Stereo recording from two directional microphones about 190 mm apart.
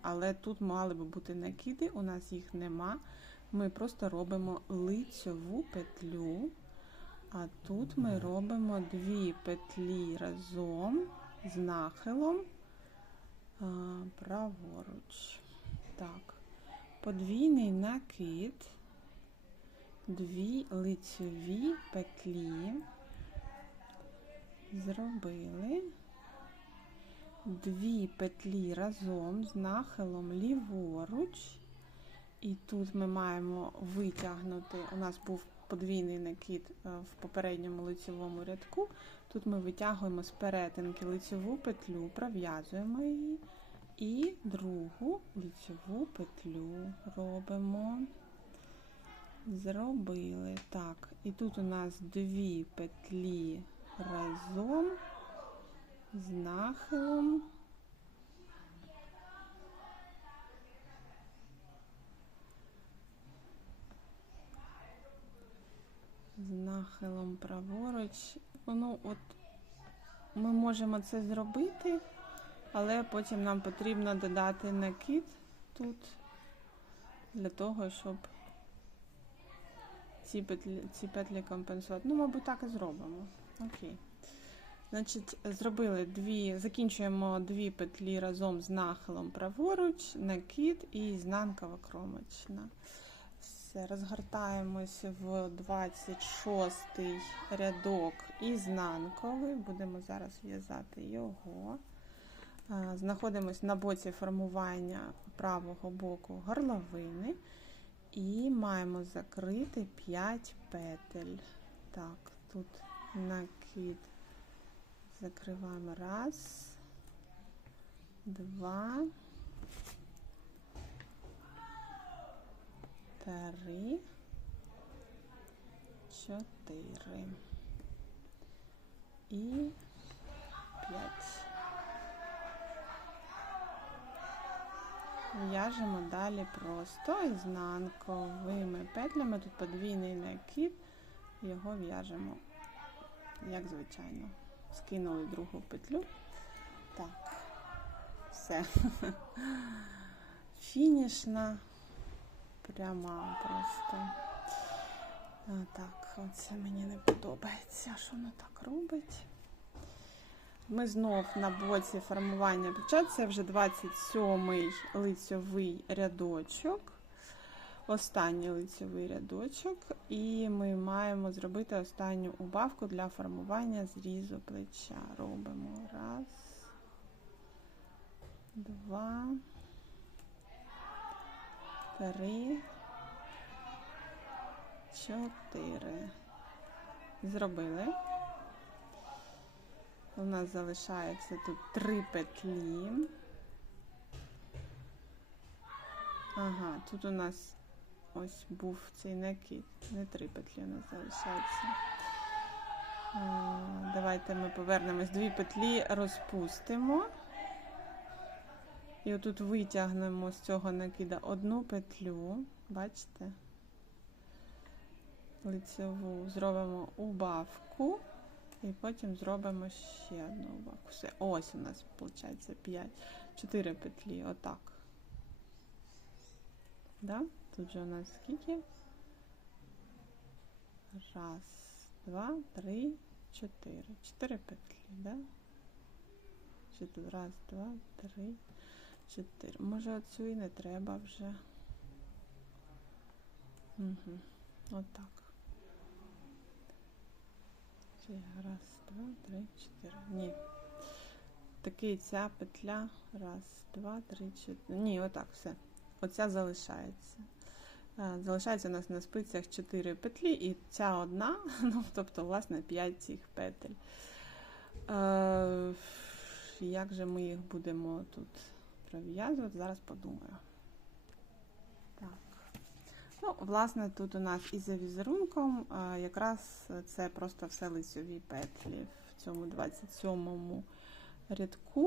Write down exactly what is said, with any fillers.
Але тут мали би бути накиди, у нас їх нема. Ми просто робимо лицьову петлю, а тут ми робимо дві петлі разом з нахилом праворуч. Так, подвійний накид, дві лицьові петлі, зробили, дві петлі разом з нахилом ліворуч, і тут ми маємо витягнути, у нас був подвійний накид в попередньому лицьовому рядку, тут ми витягуємо з перетинки лицьову петлю, пров'язуємо її, і другу лицьову петлю робимо. Зробили. Так, і тут у нас дві петлі разом з нахилом з нахилом праворуч. Ну, от ми можемо це зробити, але потім нам потрібно додати накид тут, для того, щоб ці петлі, ці петлі компенсувати. Ну, мабуть, так і зробимо. Окей. Значить, зробили дві, закінчуємо дві петлі разом з нахилом праворуч, накид і ізнанкова кромочна. Все, розгортаємось в двадцять шостий рядок ізнанковий, будемо зараз в'язати його. Знаходимось на боці формування правого боку горловини і маємо закрити п'ять петель. Так, тут накид. Закриваємо раз, два, три, чотири і п'ять. В'яжемо далі просто ізнанковими петлями, тут подвійний накид, його в'яжемо, як звичайно. Скинули другу петлю. Так, все. Фінішна, пряма просто. А, так, оце мені не подобається, що воно так робить. Ми знов на боці формування плеча, це вже двадцять сьомий лицьовий рядочок. Останній лицьовий рядочок, і ми маємо зробити останню убавку для формування зрізу плеча. Робимо раз, два, три, чотири. Зробили. У нас залишається тут три петлі. Ага, тут у нас ось був цей накид, не три петлі у нас залишається. А, давайте ми повернемось, дві петлі розпустимо. І отут витягнемо з цього накида одну петлю, бачите? Лицеву, зробимо убавку. І потім зробимо ще одну убавку. Все, ось у нас виходить п'ять, чотири петлі, отак. Да? Тут же у нас скільки? Раз, два, три, чотири. Чотири петлі, да? Раз, два, три, чотири. Може оцю і не треба вже. Угу. Отак. Раз, два, три, чотири. Ні. Такий ця петля. Раз, два, три, чотири. Ні, отак, все. Оця залишається. Залишається у нас на спицях чотири петлі, і ця одна, ну, тобто, власне, п'ять цих петель. Е, як же ми їх будемо тут пров'язувати? Зараз подумаю. Так. Ну, власне, тут у нас і за візерунком якраз це просто все лицьові петлі в цьому двадцять сьомому рядку.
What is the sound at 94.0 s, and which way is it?
A woman's voice, 20° right (ahead or behind).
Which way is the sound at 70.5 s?
30° right (ahead or behind).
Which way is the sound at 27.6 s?
25° right (ahead or behind).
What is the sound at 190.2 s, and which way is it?
Speech, 20° right (ahead or behind).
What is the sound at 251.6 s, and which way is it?
Speech, 25° right (ahead or behind).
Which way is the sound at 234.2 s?
25° right (ahead or behind).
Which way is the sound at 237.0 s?
25° right (ahead or behind).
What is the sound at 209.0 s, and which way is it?
Speech, 25° right (ahead or behind).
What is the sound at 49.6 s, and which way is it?
Speech, 35° right (ahead or behind).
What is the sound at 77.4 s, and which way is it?
Speech, 25° right (ahead or behind).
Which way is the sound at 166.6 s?
10° right (ahead or behind).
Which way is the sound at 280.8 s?
30° right (ahead or behind).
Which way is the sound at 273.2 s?
15° right (ahead or behind).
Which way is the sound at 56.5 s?
35° right (ahead or behind).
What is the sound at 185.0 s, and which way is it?
Speech, 25° right (ahead or behind).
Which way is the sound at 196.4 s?
25° right (ahead or behind).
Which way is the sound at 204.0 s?
20° right (ahead or behind).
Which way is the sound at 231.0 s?
25° right (ahead or behind).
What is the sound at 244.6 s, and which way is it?
Speech, 25° right (ahead or behind).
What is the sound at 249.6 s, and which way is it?
Speech, 25° right (ahead or behind).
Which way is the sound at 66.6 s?
25° right (ahead or behind).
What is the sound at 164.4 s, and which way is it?
Speech, 20° right (ahead or behind).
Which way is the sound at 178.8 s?
25° right (ahead or behind).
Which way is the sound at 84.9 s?
20° right (ahead or behind).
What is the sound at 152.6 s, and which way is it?
Speech, 20° right (ahead or behind).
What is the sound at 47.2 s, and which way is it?
Speech, 35° right (ahead or behind).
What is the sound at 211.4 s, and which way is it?
Speech, 25° right (ahead or behind).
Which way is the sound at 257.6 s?
20° right (ahead or behind).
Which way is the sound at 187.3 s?
25° right (ahead or behind).